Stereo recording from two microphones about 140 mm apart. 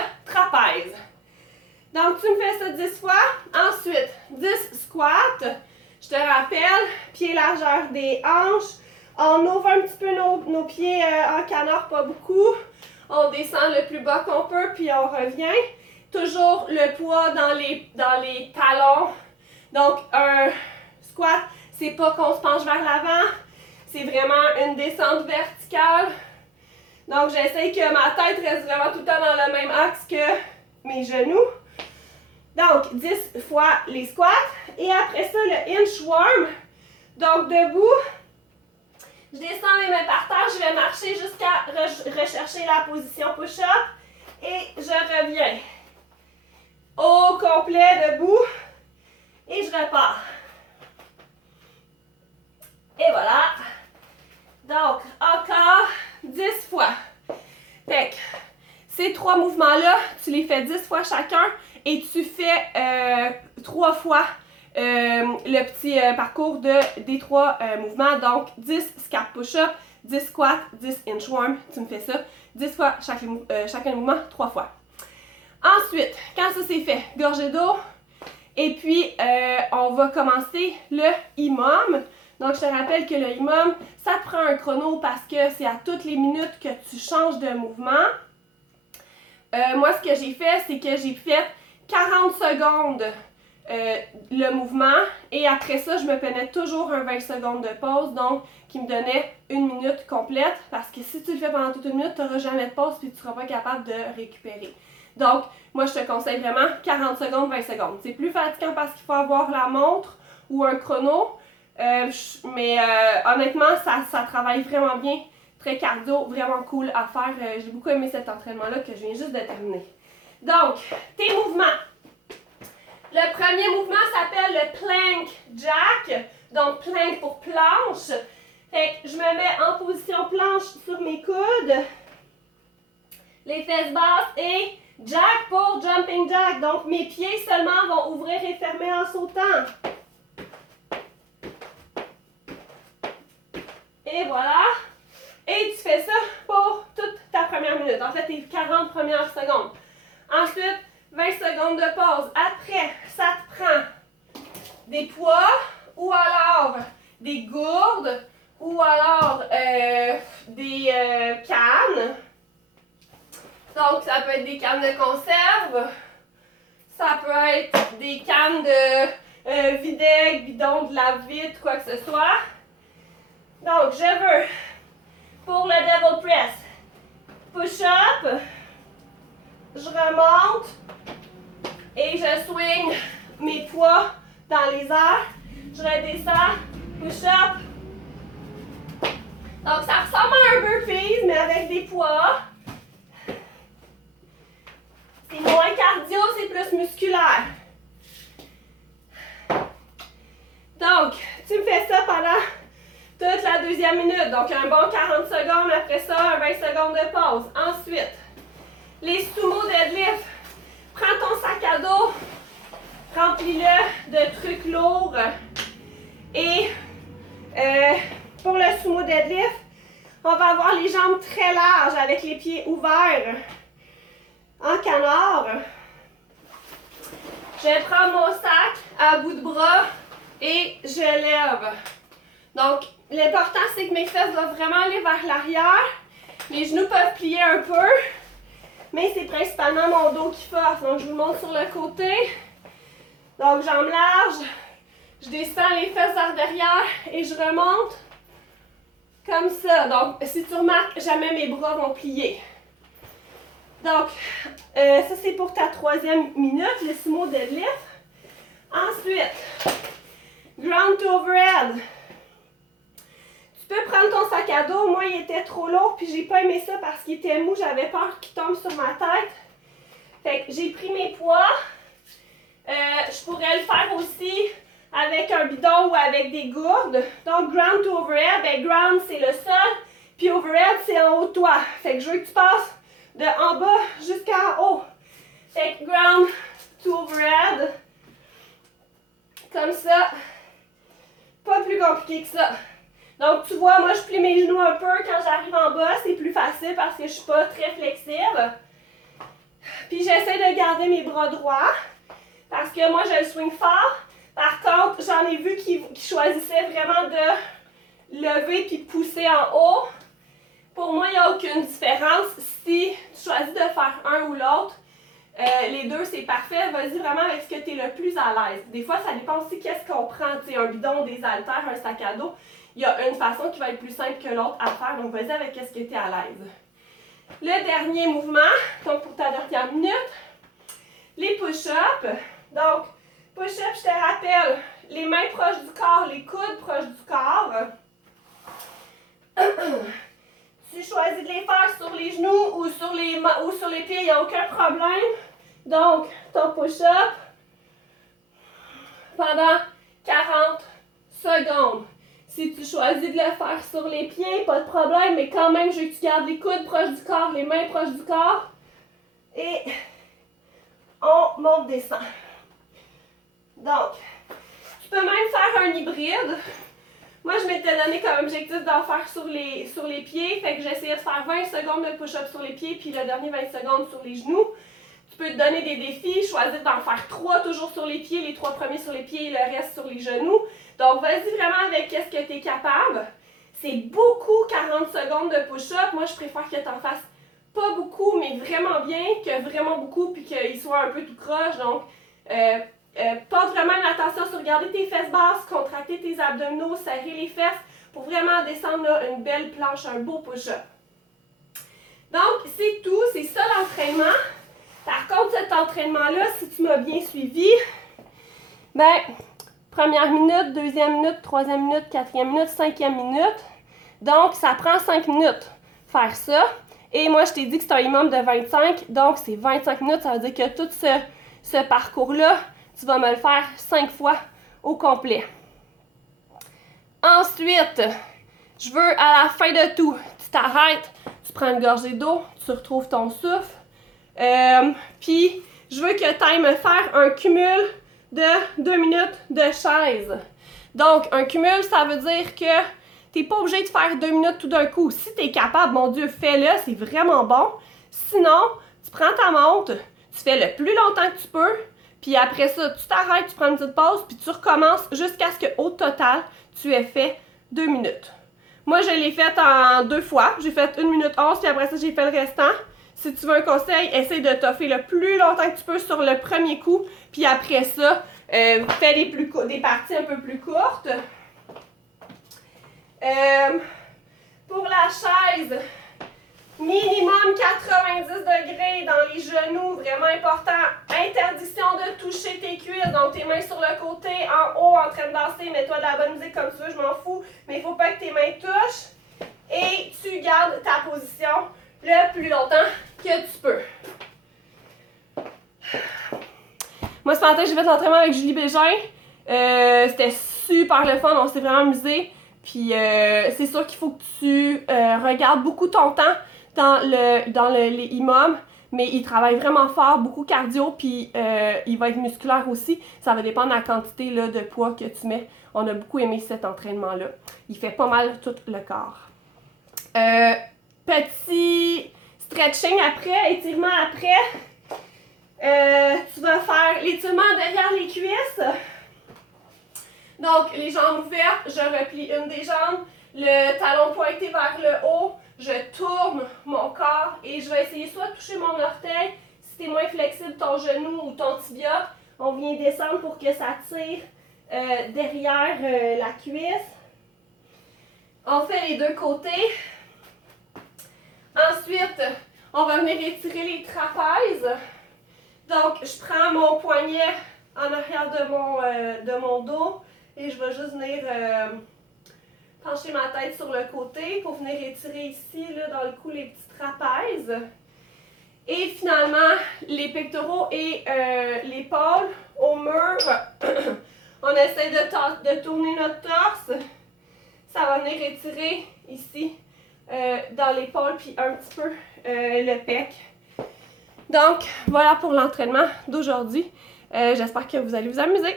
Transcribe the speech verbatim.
trapèze. Donc, tu me fais ça dix fois. Ensuite, dix squats. Je te rappelle, pied largeur des hanches. On ouvre un petit peu nos, nos pieds euh, en canard, pas beaucoup. On descend le plus bas qu'on peut, puis on revient. Toujours le poids dans les, dans les talons. Donc, un squat, c'est pas qu'on se penche vers l'avant. C'est vraiment une descente verticale. Donc, j'essaie que ma tête reste vraiment tout le temps dans le même axe que mes genoux. Donc, dix fois les squats. Et après ça, le inchworm. Donc, debout. Je descends mes mains par terre. Je vais marcher jusqu'à re rechercher la position push-up. Et je reviens. Au complet, debout. Et je repars. Et voilà. Donc, encore dix fois. Fait que ces trois mouvements-là, tu les fais dix fois chacun. Et tu fais euh, trois fois euh, le petit euh, parcours de, des trois euh, mouvements. Donc, dix scap push-up, dix squats, dix inchworm. Tu me fais ça dix fois chaque, euh, chacun mouvement, trois fois. Ensuite, quand ça c'est fait, gorgée d'eau. Et puis, euh, on va commencer le I M O M. Donc, je te rappelle que le I M O M, ça te prend un chrono parce que c'est à toutes les minutes que tu changes de mouvement. Euh, moi, ce que j'ai fait, c'est que j'ai fait quarante secondes euh, le mouvement et après ça, je me prenais toujours un vingt secondes de pause, donc qui me donnait une minute complète parce que si tu le fais pendant toute une minute, tu n'auras jamais de pause et tu ne seras pas capable de récupérer. Donc, moi, je te conseille vraiment quarante secondes, vingt secondes. C'est plus fatigant parce qu'il faut avoir la montre ou un chrono, euh, mais euh, honnêtement, ça, ça travaille vraiment bien. Très cardio, vraiment cool à faire. Euh, j'ai beaucoup aimé cet entraînement-là que je viens juste de terminer. Donc, tes mouvements. Le premier mouvement s'appelle le plank jack. Donc, plank pour planche. Fait que je me mets en position planche sur mes coudes. Les fesses basses et jack pour jumping jack. Donc, mes pieds seulement vont ouvrir et fermer en sautant. Et voilà. Et tu fais ça pour toute ta première minute. En fait, tes quarante premières secondes. Ensuite, vingt secondes de pause. Après, ça te prend des poids ou alors des gourdes ou alors euh, des euh, cannes. Donc, ça peut être des cannes de conserve Ça peut être des cannes de euh, vinaigre, bidon de lave-vite, quoi que ce soit. Donc, je veux, pour le devil press, push-up, je remonte et je swing mes poids dans les airs. Je redescends, push-up. Donc, ça ressemble à un burpees, mais avec des poids. C'est moins cardio, c'est plus musculaire. Donc, tu me fais ça pendant toute la deuxième minute. Donc, un bon quarante secondes. Après ça, un vingt secondes de pause. Ensuite, les sumo deadlift. Prends ton sac à dos, remplis-le de trucs lourds. Et euh, pour le sumo deadlift, on va avoir les jambes très larges avec les pieds ouverts en canard. Je vais prendre mon sac à bout de bras et je lève. Donc, l'important, c'est que mes fesses doivent vraiment aller vers l'arrière. Les genoux peuvent plier un peu, mais c'est principalement mon dos qui force. Donc, je vous montre sur le côté. Donc, jambes larges. Je descends les fesses vers derrière et je remonte comme ça. Donc, si tu remarques, jamais mes bras vont plier. Donc, euh, ça c'est pour ta troisième minute, le sumo deadlift. Ensuite, ground to overhead. Tu peux prendre ton sac à dos. Moi, il était trop lourd, puis j'ai pas aimé ça parce qu'il était mou. J'avais peur qu'il tombe sur ma tête. Fait que j'ai pris mes poids. Euh, je pourrais le faire aussi avec un bidon ou avec des gourdes. Donc, ground to overhead, ben ground c'est le sol, puis overhead c'est en haut de toi. Fait que je veux que tu passes de en bas jusqu'en haut. Fait que ground to overhead. Comme ça. Pas plus compliqué que ça. Donc, tu vois, moi je plie mes genoux un peu. Quand j'arrive en bas, c'est plus facile parce que je suis pas très flexible. Puis j'essaie de garder mes bras droits parce que moi je le swing fort. Par contre, j'en ai vu qui, qui choisissaient vraiment de lever puis pousser en haut. Pour moi, il n'y a aucune différence. Si tu choisis de faire un ou l'autre, euh, les deux c'est parfait. Vas-y vraiment avec ce que tu es le plus à l'aise. Des fois, ça dépend aussi qu'est-ce qu'on prend. Tu sais, un bidon, des haltères, un sac à dos. Il y a une façon qui va être plus simple que l'autre à faire. Donc, vas-y avec ce que tu es à l'aise. Le dernier mouvement, donc pour ta dernière minute, les push-ups. Donc, push-up, je te rappelle, les mains proches du corps, les coudes proches du corps. Tu choisis de les faire sur les genoux ou sur les, ou sur les pieds, il n'y a aucun problème. Donc, ton push-up pendant quarante secondes. Si tu choisis de le faire sur les pieds, pas de problème, mais quand même, je veux que tu gardes les coudes proches du corps, les mains proches du corps. Et on monte, descend. Donc, tu peux même faire un hybride. Moi, je m'étais donné comme objectif d'en faire sur les, sur les pieds. Fait que j'essayais de faire vingt secondes de push-up sur les pieds, puis le dernier vingt secondes sur les genoux. Tu peux te donner des défis, choisir d'en faire trois toujours sur les pieds, les trois premiers sur les pieds et le reste sur les genoux. Donc, vas-y vraiment avec ce que tu es capable. C'est beaucoup quarante secondes de push-up. Moi, je préfère que tu en fasses pas beaucoup, mais vraiment bien, que vraiment beaucoup, puis qu'il soit un peu tout croche. Donc, euh, euh, porte vraiment l'attention sur garder tes fesses basses, contracter tes abdominaux, serrer les fesses pour vraiment descendre là, une belle planche, un beau push-up. Donc, c'est tout. C'est ça l'entraînement. Par contre, cet entraînement-là, si tu m'as bien suivi, ben, première minute, deuxième minute, troisième minute, quatrième minute, cinquième minute. Donc, ça prend cinq minutes faire ça. Et moi, je t'ai dit que c'est un minimum de vingt-cinq. Donc, c'est vingt-cinq minutes. Ça veut dire que tout ce, ce parcours-là, tu vas me le faire cinq fois au complet. Ensuite, je veux à la fin de tout, tu t'arrêtes, tu prends une gorgée d'eau, tu retrouves ton souffle. Euh, Puis, je veux que tu ailles me faire un cumul de deux minutes de chaise. Donc, un cumul, ça veut dire que tu n'es pas obligé de faire deux minutes tout d'un coup. Si tu es capable, mon Dieu, fais-le, c'est vraiment bon. Sinon, tu prends ta montre, tu fais le plus longtemps que tu peux, puis après ça, tu t'arrêtes, tu prends une petite pause, puis tu recommences jusqu'à ce qu'au total, tu aies fait deux minutes. Moi, je l'ai fait en deux fois. J'ai fait une minute onze, puis après ça, j'ai fait le restant. Si tu veux un conseil, essaye de toffer le plus longtemps que tu peux sur le premier coup. Puis après ça, euh, fais des, plus des parties un peu plus courtes. Euh, pour la chaise, minimum quatre-vingt-dix degrés dans les genoux, vraiment important. Interdiction de toucher tes cuisses, donc tes mains sur le côté, en haut, en train de danser. Mets-toi de la bonne musique comme tu veux, je m'en fous. Mais il ne faut pas que tes mains touchent. Et tu gardes ta position le plus longtemps que tu peux. Moi, ce matin, j'ai fait l'entraînement avec Julie Bégin. Euh, C'était super le fun, on s'est vraiment amusé. Puis, euh, c'est sûr qu'il faut que tu euh, regardes beaucoup ton temps dans, le, dans le, les immums. Mais il travaille vraiment fort, beaucoup cardio, puis euh, il va être musculaire aussi. Ça va dépendre de la quantité là, de poids que tu mets. On a beaucoup aimé cet entraînement-là. Il fait pas mal tout le corps. Euh, Petit stretching après, étirement après. Euh, tu vas faire l'étirement derrière les cuisses. Donc, les jambes ouvertes, je replie une des jambes. Le talon pointé vers le haut. Je tourne mon corps et je vais essayer soit de toucher mon orteil. Si tu es moins flexible, ton genou ou ton tibia, on vient descendre pour que ça tire euh, derrière euh, la cuisse. On fait les deux côtés. Ensuite, on va venir étirer les trapèzes. Donc, je prends mon poignet en arrière de mon, euh, de mon dos et je vais juste venir euh, pencher ma tête sur le côté pour venir étirer ici, là, dans le cou, les petits trapèzes. Et finalement, les pectoraux et euh, l'épaule au mur. On essaie de, de tourner notre torse. Ça va venir étirer ici. Euh, dans l'épaule puis un petit peu euh, le pec. Donc, voilà pour l'entraînement d'aujourd'hui. Euh, j'espère que vous allez vous amuser.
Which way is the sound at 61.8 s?
10° right (ahead or behind).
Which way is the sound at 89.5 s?
10° right (ahead or behind).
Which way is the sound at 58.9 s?
10° right (ahead or behind).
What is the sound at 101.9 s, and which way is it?
A woman's voice, 5° right (ahead or behind).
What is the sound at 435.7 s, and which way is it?
Speech, centre (ahead or behind).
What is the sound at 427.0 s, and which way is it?
A woman's voice, 20° left (ahead or behind).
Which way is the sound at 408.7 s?
30° left (ahead or behind).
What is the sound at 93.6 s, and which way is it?
Speech, 10° right (ahead or behind).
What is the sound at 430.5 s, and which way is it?
Speech, centre (ahead or behind).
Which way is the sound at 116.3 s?
10° right (ahead or behind).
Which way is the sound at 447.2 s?
10° right (ahead or behind).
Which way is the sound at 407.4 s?
30° left (ahead or behind).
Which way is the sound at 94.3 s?
10° right (ahead or behind).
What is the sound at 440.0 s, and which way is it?
Speech, centre (ahead or behind).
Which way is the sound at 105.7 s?
10° right (ahead or behind).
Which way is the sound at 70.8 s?
5° right (ahead or behind).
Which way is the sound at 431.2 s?
10° right (ahead or behind).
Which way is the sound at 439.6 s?
20° right (ahead or behind).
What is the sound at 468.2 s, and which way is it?
Speech, 25° left (ahead or behind).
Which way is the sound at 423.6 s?
20° left (ahead or behind).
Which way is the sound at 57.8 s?
15° left (ahead or behind).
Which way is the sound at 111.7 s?
10° right (ahead or behind).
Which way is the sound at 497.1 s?
10° right (ahead or behind).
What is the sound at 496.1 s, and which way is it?
Finger snapping, 45° right (ahead or behind).